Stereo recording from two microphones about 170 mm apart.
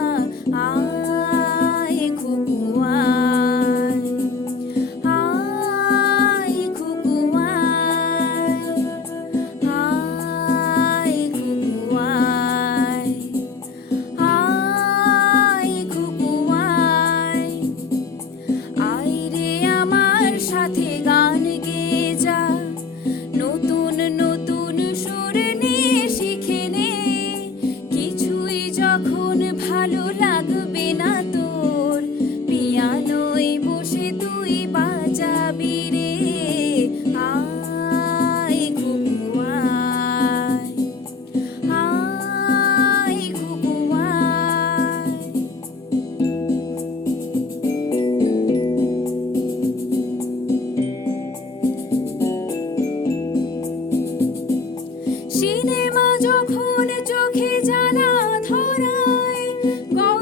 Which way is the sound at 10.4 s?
70° left (ahead or behind).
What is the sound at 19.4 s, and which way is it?
Music, 65° left (ahead or behind).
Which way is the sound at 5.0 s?
80° left.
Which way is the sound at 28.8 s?
65° left (ahead or behind).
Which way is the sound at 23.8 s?
65° left (ahead or behind).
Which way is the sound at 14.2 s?
75° left (ahead or behind).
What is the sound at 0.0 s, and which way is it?
Music, 70° left (ahead or behind).